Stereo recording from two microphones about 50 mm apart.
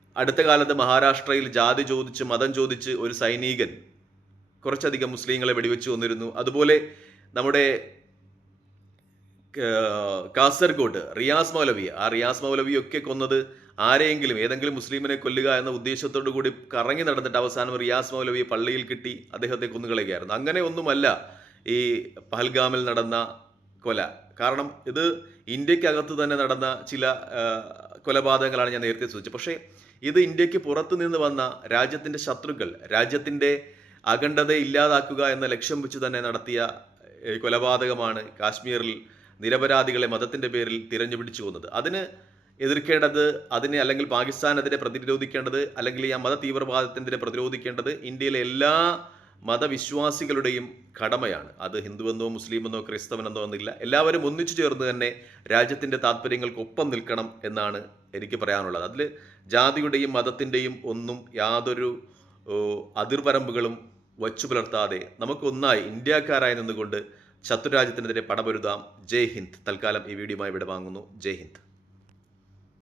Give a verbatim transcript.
അടുത്ത കാലത്ത് മഹാരാഷ്ട്രയിൽ ജാതി ചോദിച്ച് മതം ചോദിച്ച് ഒരു സൈനികൻ കുറച്ചധികം മുസ്ലിങ്ങളെ വെടിവെച്ച് കൊന്നിരുന്നു. അതുപോലെ നമ്മുടെ കാസർഗോഡ് റിയാസ് മൗലവി, ആ റിയാസ് മൗലവിയൊക്കെ കൊന്നത് ആരെയെങ്കിലും ഏതെങ്കിലും മുസ്ലിമിനെ കൊല്ലുക എന്ന ഉദ്ദേശത്തോടു കൂടി കറങ്ങി നടന്നിട്ട് അവസാനം റിയാസ് മൗലവിയെ പള്ളിയിൽ കിട്ടി അദ്ദേഹത്തെ കൊന്നുകളയുകയായിരുന്നു. അങ്ങനെ ഒന്നുമല്ല ഈ പഹൽഗാമിൽ നടന്ന കൊല. കാരണം ഇത് ഇന്ത്യക്കകത്ത് തന്നെ നടന്ന ചില കൊലപാതകങ്ങളാണ് ഞാൻ നേരത്തെ സൂചിച്ചത്. പക്ഷേ ഇത് ഇന്ത്യക്ക് പുറത്തു നിന്ന് വന്ന രാജ്യത്തിൻ്റെ ശത്രുക്കൾ രാജ്യത്തിൻ്റെ അഖണ്ഡതയെ ഇല്ലാതാക്കുക എന്ന ലക്ഷ്യം വെച്ച് തന്നെ നടത്തിയ കൊലപാതകമാണ് കാശ്മീരിൽ നിരപരാധികളെ മതത്തിൻ്റെ പേരിൽ തിരഞ്ഞു പിടിച്ചു കൊന്നത്. അതിന് എതിർക്കേണ്ടത്, അതിനെ അല്ലെങ്കിൽ പാകിസ്ഥാനെതിരെ പ്രതിരോധിക്കേണ്ടത്, അല്ലെങ്കിൽ ഈ മത തീവ്രവാദത്തിനെതിരെ പ്രതിരോധിക്കേണ്ടത് ഇന്ത്യയിലെ എല്ലാ മതവിശ്വാസികളുടെയും കടമയാണ്. അത് ഹിന്ദുവെന്നോ മുസ്ലിമെന്നോ ക്രൈസ്തവനെന്നോ എന്നില്ല, എല്ലാവരും ഒന്നിച്ചു ചേർന്ന് തന്നെ രാജ്യത്തിൻ്റെ താല്പര്യങ്ങൾക്കൊപ്പം നിൽക്കണം എന്നാണ് എനിക്ക് പറയാനുള്ളത്. അതിൽ ജാതിയുടെയും മതത്തിൻ്റെയും ഒന്നും യാതൊരു അതിർവരമ്പുകളും വച്ചു പുലർത്താതെ നമുക്കൊന്നായി ഇന്ത്യക്കാരായി നിന്നുകൊണ്ട് ശത്രുരാജ്യത്തിനെതിരെ പടപൊരുതാം. ജയ് ഹിന്ദ്. തൽക്കാലം ഈ വീഡിയോയുമായി ഇവിടെ വാങ്ങുന്നു. ജയ് ഹിന്ദ്.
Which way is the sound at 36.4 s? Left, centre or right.
Left.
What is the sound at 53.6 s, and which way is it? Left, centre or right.
A man's voice, left.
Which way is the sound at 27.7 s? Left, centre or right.
Left.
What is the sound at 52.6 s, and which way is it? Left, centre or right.
A man's voice, left.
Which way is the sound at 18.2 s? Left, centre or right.
Left.